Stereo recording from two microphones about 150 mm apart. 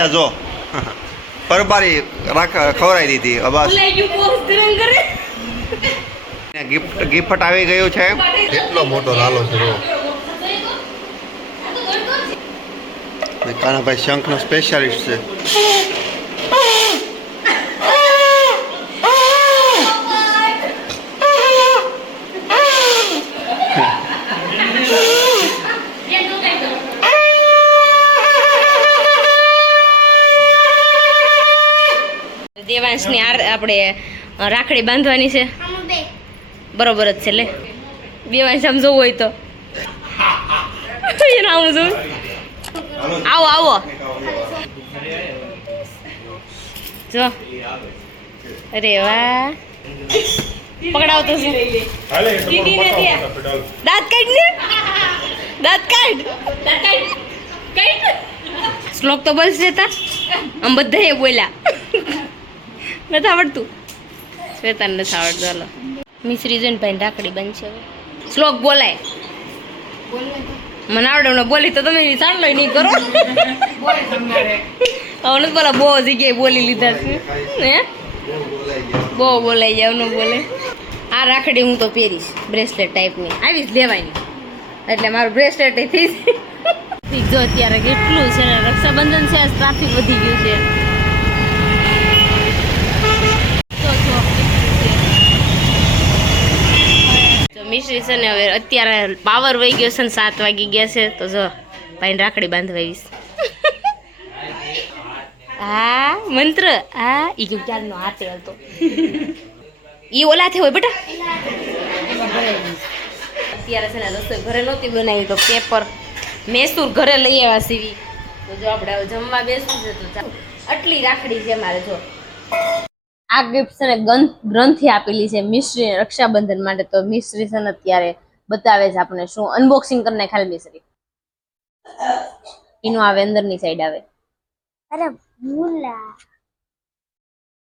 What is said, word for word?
જો પરબારી રાખ ખવડાવી દીધી બસ ગિફ્ટ ગિફ્ટ આવી ગયું છે. કેટલો મોટો લાલો છે કાનાભાઈ, શંખનો સ્પેશિયાલિસ્ટ છે. દેવાંશની આપણે રાખડી બાંધવાની છે. બરોબર જ છે. લે દેવાંશ આમ જોવું હોય તો આવું જોવું. આવો આવો જો. અરે વાહ, પકડાવ તો શું દાંત કાઢ ને, દાંત કાઢ શ્લોક તો બોલ શ્વેતા. આમ બધા એ બોલ્યા નથી આવડતું. શ્વેતાને નથી આવડતું. હાલો મિશ્રી જોઈને ભાઈ રાખડી બનશે. હવે શ્લોક બોલાય. મને આવડે ને બોલી તો તમે સાંભળો નહીં કરો. હવે બોલા બહુ જગ્યાએ બોલી લીધા છે હે, બહુ બોલાઈ જાય. ન બોલે. આ રાખડી હું તો પહેરીશ બ્રેસલેટ ટાઈપની, આવીશ લેવાની એટલે મારું બ્રેસલેટ થઈ જાય. જો અત્યારે કેટલું છે ને રક્ષાબંધન છે, ટ્રાફિક વધી ગયું છે. મિશ્રી છે ને હવે અત્યારે પાવર વહી ગયો છે ને સાત વાગી ગયા છે. તો જો ભાઈને રાખડી બાંધવાવીશ. હા મંત્ર. હા ઈ કે ક્યારનો હાથે હતો ઈ ઓલાથે હોય બેટા. અત્યારે છે ને રસોઈ ઘરે નહોતી બનાવી તો પેપર મેસૂર ઘરે લઈ આવ્યા સીવી. તો જો આપણે હવે જમવા બેસવું છે તો આટલી રાખડી છે મારે. જો આ ગિફ્ટ છે ને ગ્રંથથી આપેલી છે મિશ્રી રક્ષાબંધન માટે. તો મિશ્રી છે ને અત્યારે બતાવે છે આપણે શું અનબોક્સિંગ કરીને. ખાલી મિશ્રી એનું આવે અંદરની સાઈડ આવે. અરે ભૂલા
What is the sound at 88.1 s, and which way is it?
Speech, 45° right (ahead or behind).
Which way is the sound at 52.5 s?
60° left (ahead or behind).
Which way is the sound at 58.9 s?
10° right (ahead or behind).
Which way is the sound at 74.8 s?
5° right (ahead or behind).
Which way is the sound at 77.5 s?
30° left (ahead or behind).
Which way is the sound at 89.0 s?
30° right (ahead or behind).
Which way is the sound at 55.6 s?
Centre (ahead or behind).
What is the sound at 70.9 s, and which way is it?
Speech, 10° left (ahead or behind).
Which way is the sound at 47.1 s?
15° left (ahead or behind).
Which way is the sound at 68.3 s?
10° left (ahead or behind).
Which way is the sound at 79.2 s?
30° left (ahead or behind).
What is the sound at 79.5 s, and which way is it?
Speech, 15° left (ahead or behind).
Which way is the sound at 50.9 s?
5° left (ahead or behind).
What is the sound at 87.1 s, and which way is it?
Speech, 25° right (ahead or behind).